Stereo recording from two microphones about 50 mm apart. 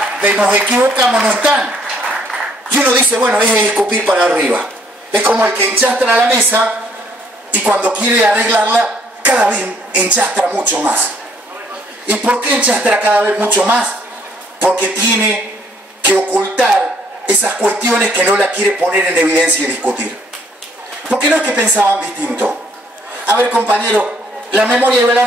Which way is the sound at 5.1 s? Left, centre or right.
Right.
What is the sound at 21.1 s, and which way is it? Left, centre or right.
A man's voice, right.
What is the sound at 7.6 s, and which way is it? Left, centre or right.
Speech, right.